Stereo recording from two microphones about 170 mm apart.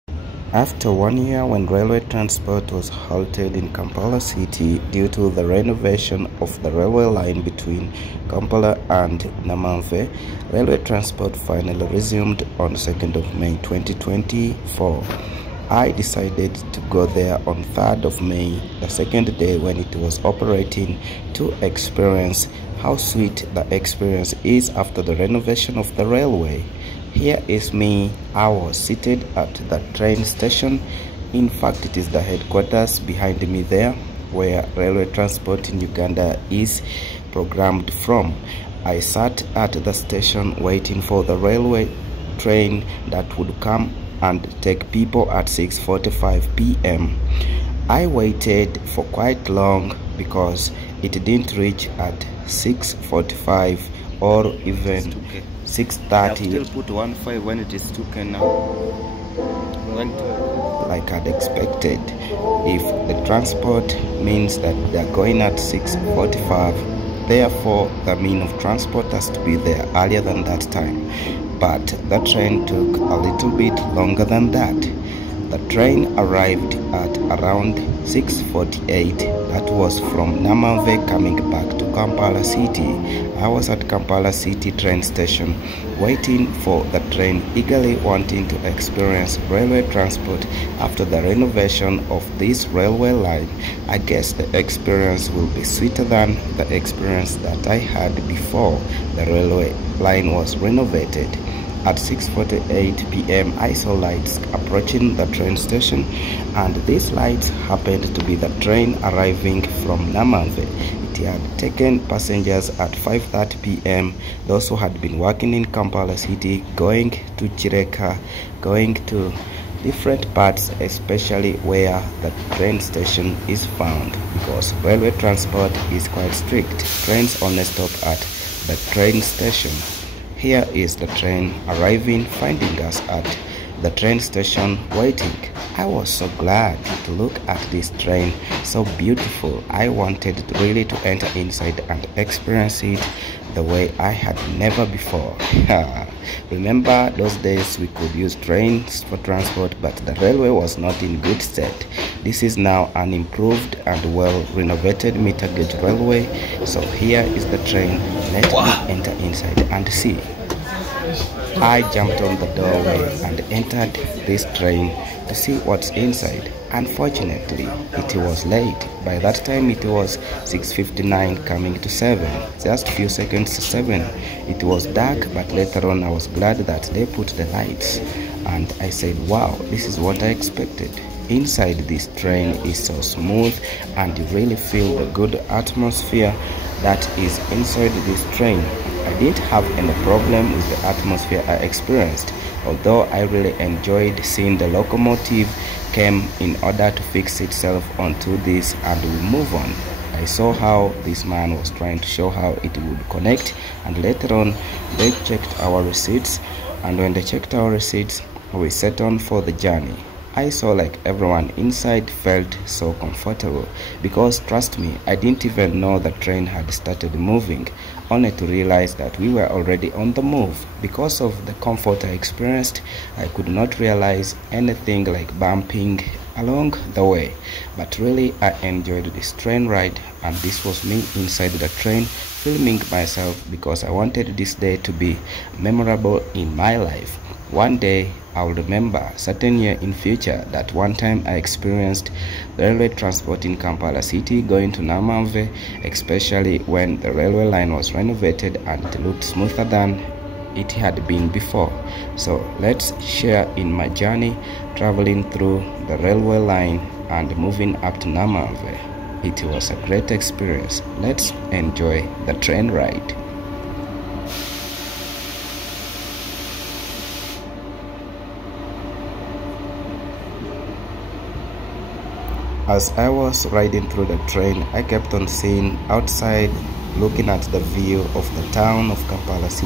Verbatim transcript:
After one year, when railway transport was halted in Kampala city due to the renovation of the railway line between Kampala and Namanve, railway transport finally resumed on second of May twenty twenty-four. I decided to go there on third of May, the second day when it was operating, to experience how sweet the experience is after the renovation of the railway. Here is me. I was seated at the train station. In fact, it is the headquarters behind me there, where railway transport in Uganda is programmed from. I sat at the station waiting for the railway train that would come and take people at six forty-five p m I waited for quite long because it didn't reach at six forty-five or even six thirty. Still put one five when it is two K now. Like I'd expected. If the transport means that they're going at six forty-five, therefore the mean of transport has to be there earlier than that time. But the train took a little bit longer than that. The train arrived at around six forty-eight. That was from Namanve coming back to Kampala city. I was at Kampala city train station waiting for the train, eagerly wanting to experience railway transport after the renovation of this railway line. I guess the experience will be sweeter than the experience that I had before the railway line was renovated. At six forty-eight p m I saw lights approaching the train station, and these lights happened to be the train arriving from Namanve. It had taken passengers at five thirty p m Those who had been working in Kampala city, going to Chireka, going to different parts, especially where the train station is found, because railway transport is quite strict. Trains only stop at the train station. Here is the train arriving, finding us at the train station waiting. I was so glad to look at this train, so beautiful. I wanted really to enter inside and experience it the way I had never before. Remember those days we could use trains for transport, but the railway was not in good state. This is now an improved and well renovated meter gauge railway. So here is the train. Let wow. me enter inside and see. I jumped on the doorway and entered this train to see what's inside. Unfortunately, it was late. By that time it was six fifty-nine coming to seven, just a few seconds to seven. It was dark, but later on I was glad that they put the lights, and I said, wow, this is what I expected. Inside this train is so smooth, and you really feel the good atmosphere that is inside this train. I didn't have any problem with the atmosphere I experienced, although I really enjoyed seeing the locomotive came in order to fix itself onto this and we move on. I saw how this man was trying to show how it would connect, and later on they checked our receipts, and when they checked our receipts we set on for the journey. I saw like everyone inside felt so comfortable, because trust me, I didn't even know the train had started moving, only to realize that we were already on the move. Because of the comfort I experienced, I could not realize anything like bumping along the way. But really I enjoyed this train ride, and this was me inside the train filming myself, because I wanted this day to be memorable in my life. One day I'll remember, certain year in future, that one time I experienced railway transport in Kampala city going to Namanve, especially when the railway line was renovated and it looked smoother than it had been before. So let's share in my journey traveling through the railway line and moving up to Namanve. It was a great experience. Let's enjoy the train ride. As I was riding through the train, I kept on seeing outside, looking at the view of the town of Kampala city.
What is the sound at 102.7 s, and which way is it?
Speech, 15° right (ahead or behind).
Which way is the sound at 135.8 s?
20° right (ahead or behind).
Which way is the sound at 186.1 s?
25° right (ahead or behind).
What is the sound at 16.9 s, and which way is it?
Speech, 15° right (ahead or behind).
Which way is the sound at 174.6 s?
20° right (ahead or behind).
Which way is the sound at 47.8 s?
20° right (ahead or behind).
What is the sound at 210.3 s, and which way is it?
Speech, 20° right (ahead or behind).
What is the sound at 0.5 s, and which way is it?
Speech, 40° right (ahead or behind).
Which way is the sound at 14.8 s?
25° right (ahead or behind).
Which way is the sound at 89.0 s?
30° right (ahead or behind).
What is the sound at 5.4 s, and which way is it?
Speech, 35° right (ahead or behind).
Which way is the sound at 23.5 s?
30° right (ahead or behind).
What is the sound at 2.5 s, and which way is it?
Speech, 15° right (ahead or behind).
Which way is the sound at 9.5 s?
10° right (ahead or behind).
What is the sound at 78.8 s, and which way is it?
Speech, 20° right (ahead or behind).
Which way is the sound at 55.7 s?
20° right (ahead or behind).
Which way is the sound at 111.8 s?
20° right (ahead or behind).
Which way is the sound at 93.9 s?
20° right (ahead or behind).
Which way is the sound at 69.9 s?
20° right (ahead or behind).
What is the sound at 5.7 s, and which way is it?
Speech, 20° right (ahead or behind).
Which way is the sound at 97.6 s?
25° right (ahead or behind).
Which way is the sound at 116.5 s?
15° right (ahead or behind).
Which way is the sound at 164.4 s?
25° right (ahead or behind).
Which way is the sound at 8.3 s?
15° right (ahead or behind).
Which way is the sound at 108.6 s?
25° right (ahead or behind).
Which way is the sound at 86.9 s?
20° right (ahead or behind).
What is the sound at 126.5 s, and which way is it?
Speech, 25° right (ahead or behind).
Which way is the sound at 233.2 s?
20° right (ahead or behind).